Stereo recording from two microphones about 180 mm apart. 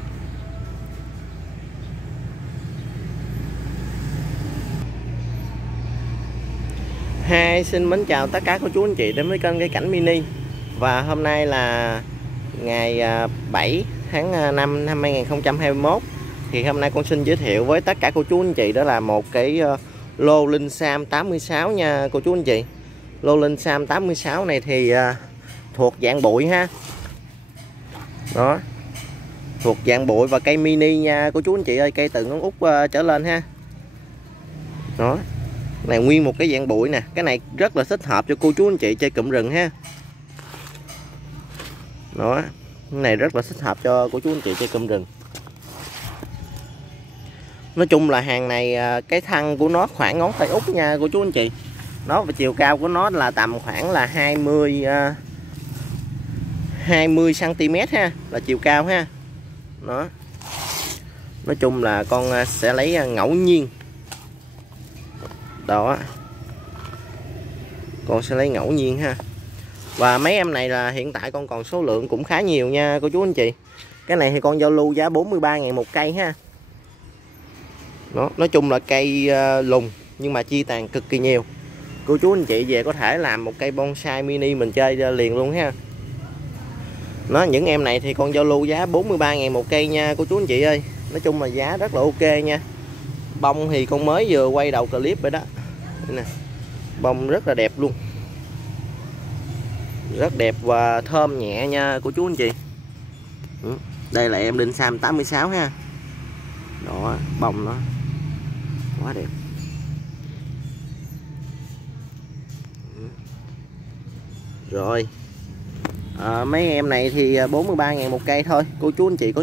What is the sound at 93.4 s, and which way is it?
Speech, centre (ahead or behind).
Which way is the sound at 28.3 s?
10° right (ahead or behind).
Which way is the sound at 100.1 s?
Centre (ahead or behind).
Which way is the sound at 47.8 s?
Centre (ahead or behind).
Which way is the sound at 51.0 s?
30° right (ahead or behind).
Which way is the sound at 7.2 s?
5° right (ahead or behind).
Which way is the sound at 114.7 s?
5° left (ahead or behind).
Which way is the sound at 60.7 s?
25° right (ahead or behind).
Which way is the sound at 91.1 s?
15° right (ahead or behind).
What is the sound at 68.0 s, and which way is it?
Speech, centre (ahead or behind).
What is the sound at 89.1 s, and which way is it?
Speech, 5° right (ahead or behind).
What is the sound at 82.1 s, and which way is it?
Speech, 15° right (ahead or behind).